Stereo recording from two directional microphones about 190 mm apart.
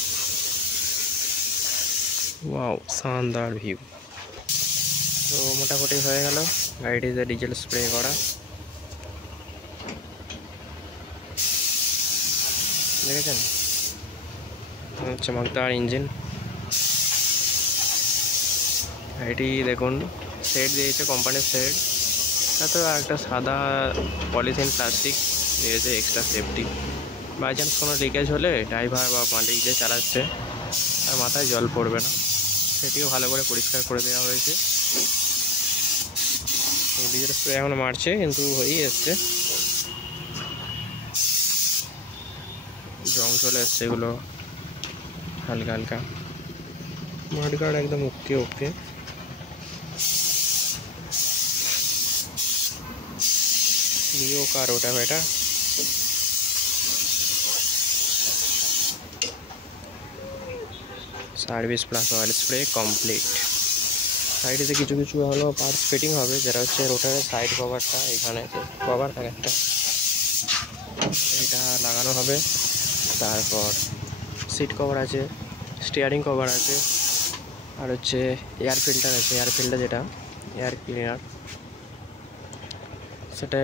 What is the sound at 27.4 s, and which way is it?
Speech, 15° left (ahead or behind).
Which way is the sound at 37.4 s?
10° left (ahead or behind).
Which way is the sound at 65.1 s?
35° left (ahead or behind).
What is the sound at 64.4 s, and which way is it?
Speech, 10° left (ahead or behind).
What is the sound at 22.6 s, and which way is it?
Speech, 15° left (ahead or behind).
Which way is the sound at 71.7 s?
10° left (ahead or behind).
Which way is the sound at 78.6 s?
20° left (ahead or behind).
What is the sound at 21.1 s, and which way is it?
Speech, 15° left (ahead or behind).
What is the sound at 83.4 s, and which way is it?
Speech, 15° left (ahead or behind).